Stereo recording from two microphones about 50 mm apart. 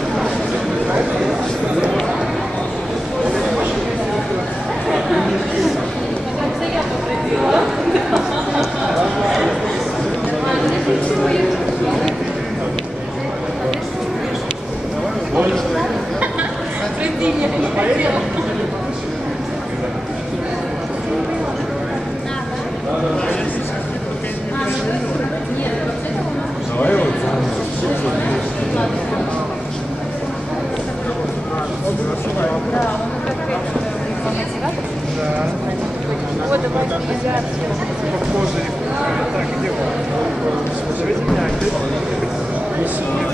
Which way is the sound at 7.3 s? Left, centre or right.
Centre.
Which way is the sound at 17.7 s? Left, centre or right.
Right.